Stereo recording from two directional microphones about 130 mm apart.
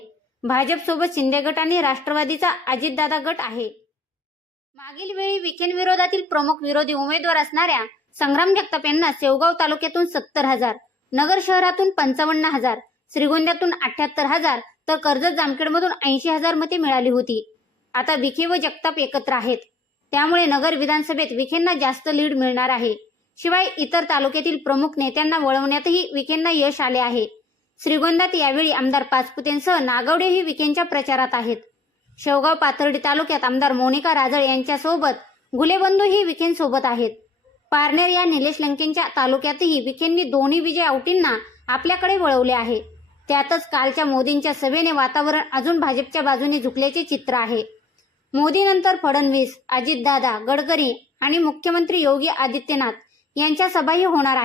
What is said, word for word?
भाजपसोबत शिंदे गट आणि राष्ट्रवादीचा अजितदादा गट आहे. मागील वेळी विखेंविरोधातील प्रमुख विरोधी उमेदवार असणाऱ्या संग्राम जगताप यांना शेवगाव तालुक्यातून सत्तर हजार, नगर शहरातून पंचावन्न हजार, श्रीगोंद्यातून अठ्याहत्तर हजार तर कर्जत जामखेडमधून ऐंशी हजार मते मिळाली होती. आता विखे व जगताप एकत्र आहेत, त्यामुळे नगर विधानसभेत विखेंना जास्त लीड मिळणार आहे. शिवाय इतर तालुक्यातील प्रमुख नेत्यांना वळवण्यातही विखेंना यश आले आहे. श्रीगोंद्यात यावेळी आमदार पाचपुतेंसह नागवडे ही विखेंच्या प्रचारात आहेत. शेवगाव पाथर्डी तालुक्यात आमदार मोनिका राजळ यांच्यासोबत गुलेबंधू ही विखेंसोबत आहेत. पारनेर या निलेश लंकेंच्या तालुक्यातही विखेंनी दोन्ही विजय औटींना आपल्याकडे वळवले आहे. त्यातच कालच्या मोदींच्या सभेने वातावरण अजून भाजपच्या बाजूने झुकल्याचे चित्र आहे. मोदीनंतर फडणवीस, अजितदादा, गडकरी आणि मुख्यमंत्री योगी आदित्यनाथ यांच्या सभाही होणार आहेत.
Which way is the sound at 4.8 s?
20° left (ahead or behind).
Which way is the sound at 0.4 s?
20° left (ahead or behind).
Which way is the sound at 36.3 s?
20° left (ahead or behind).